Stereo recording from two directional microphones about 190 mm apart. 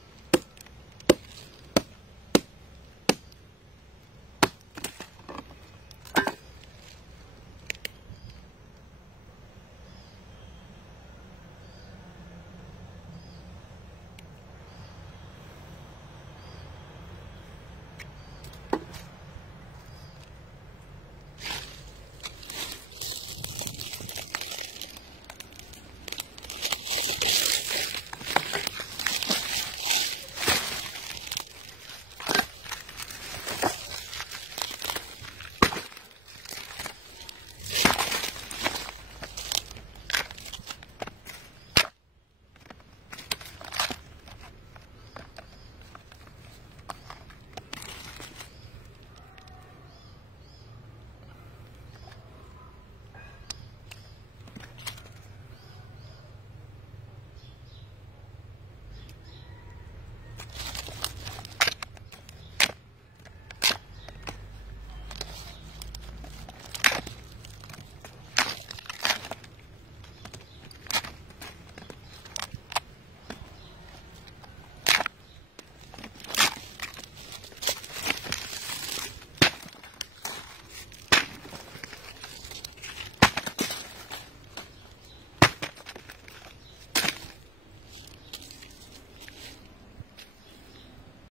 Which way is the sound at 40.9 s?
5° left (ahead or behind).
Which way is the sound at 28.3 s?
15° right (ahead or behind).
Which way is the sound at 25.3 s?
35° right (ahead or behind).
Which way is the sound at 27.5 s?
55° right (ahead or behind).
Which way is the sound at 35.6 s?
10° right (ahead or behind).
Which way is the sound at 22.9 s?
25° right (ahead or behind).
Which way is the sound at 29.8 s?
35° right (ahead or behind).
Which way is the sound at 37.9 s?
Centre (ahead or behind).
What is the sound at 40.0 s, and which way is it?
Walk, centre (ahead or behind).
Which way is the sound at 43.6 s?
5° right (ahead or behind).